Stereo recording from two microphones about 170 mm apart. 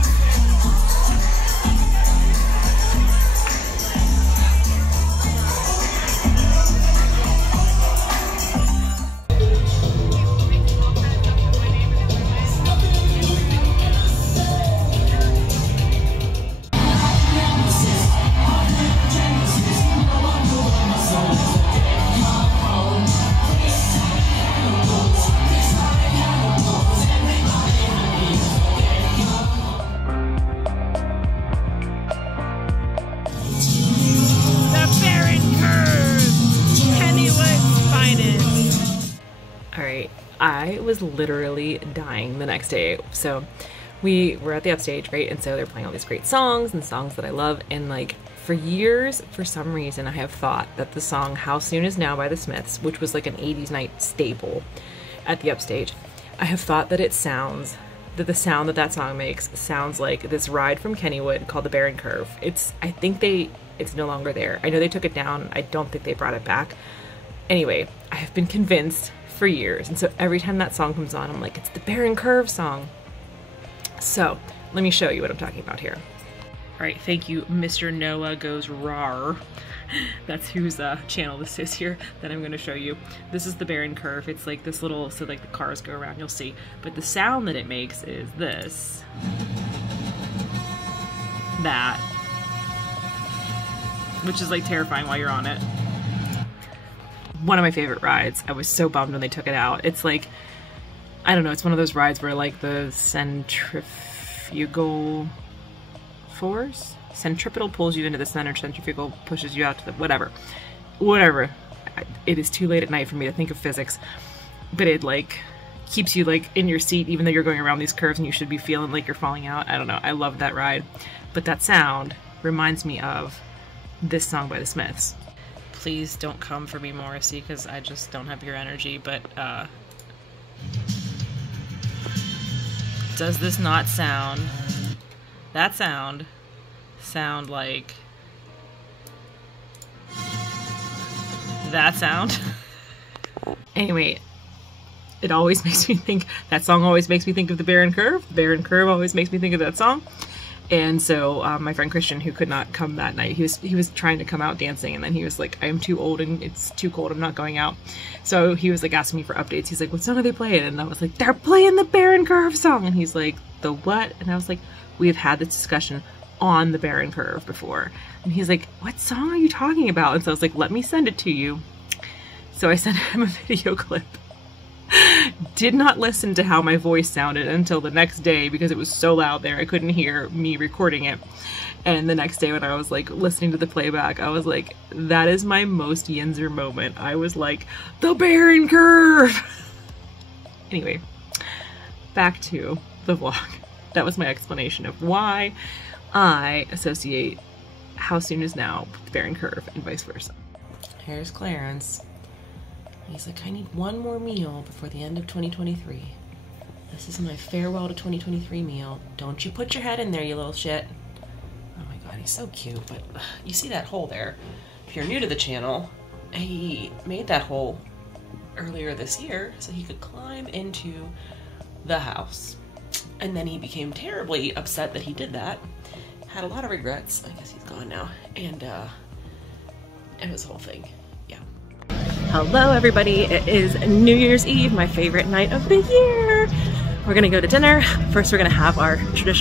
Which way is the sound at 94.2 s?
Centre (ahead or behind).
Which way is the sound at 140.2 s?
45° right (ahead or behind).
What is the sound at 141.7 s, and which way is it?
Speech, centre (ahead or behind).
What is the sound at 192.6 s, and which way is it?
Speech, 5° right (ahead or behind).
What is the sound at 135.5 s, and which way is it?
Speech, centre (ahead or behind).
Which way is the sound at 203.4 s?
10° left (ahead or behind).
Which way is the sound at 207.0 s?
5° left (ahead or behind).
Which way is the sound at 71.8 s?
10° right (ahead or behind).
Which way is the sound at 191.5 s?
5° right (ahead or behind).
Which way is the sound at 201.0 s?
10° left (ahead or behind).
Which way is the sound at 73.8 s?
10° right (ahead or behind).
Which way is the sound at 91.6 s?
Centre (ahead or behind).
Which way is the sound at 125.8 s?
Centre (ahead or behind).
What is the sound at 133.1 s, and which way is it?
Speech, 5° left (ahead or behind).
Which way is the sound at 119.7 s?
5° right (ahead or behind).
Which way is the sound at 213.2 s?
Centre (ahead or behind).